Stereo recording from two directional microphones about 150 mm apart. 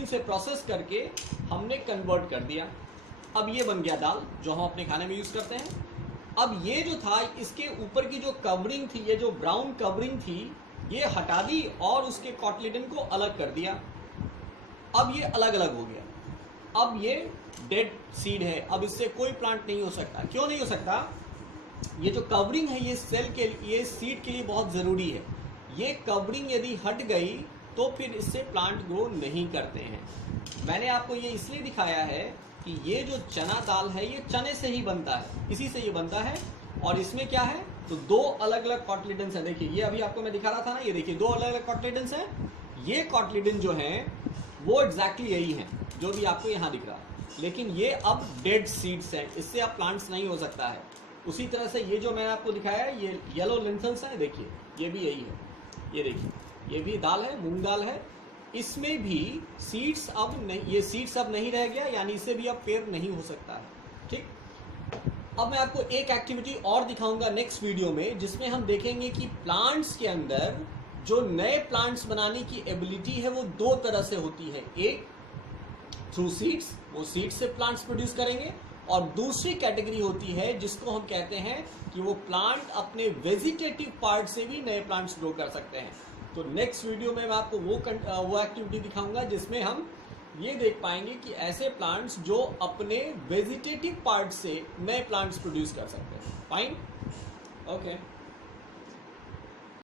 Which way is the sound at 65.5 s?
40° right (ahead or behind).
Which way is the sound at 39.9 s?
45° right (ahead or behind).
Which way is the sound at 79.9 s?
40° right (ahead or behind).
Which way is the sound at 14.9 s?
50° right (ahead or behind).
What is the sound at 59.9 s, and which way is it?
A woman's voice, 45° right (ahead or behind).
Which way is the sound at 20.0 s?
50° right (ahead or behind).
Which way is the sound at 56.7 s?
45° right (ahead or behind).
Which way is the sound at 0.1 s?
45° right (ahead or behind).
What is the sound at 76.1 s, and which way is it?
Speech, 35° right (ahead or behind).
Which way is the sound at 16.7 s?
45° right (ahead or behind).